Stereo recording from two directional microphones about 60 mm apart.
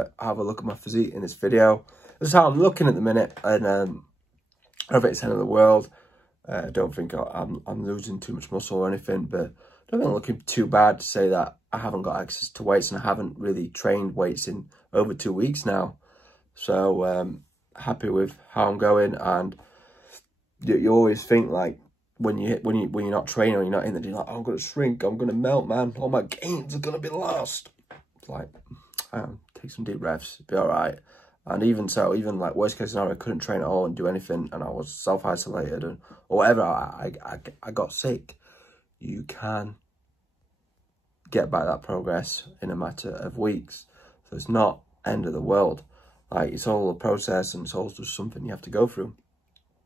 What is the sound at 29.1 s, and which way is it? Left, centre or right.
Speech, left.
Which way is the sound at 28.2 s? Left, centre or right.
Left.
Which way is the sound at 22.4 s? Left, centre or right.
Left.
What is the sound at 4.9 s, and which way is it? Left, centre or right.
Speech, left.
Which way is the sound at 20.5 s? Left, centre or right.
Left.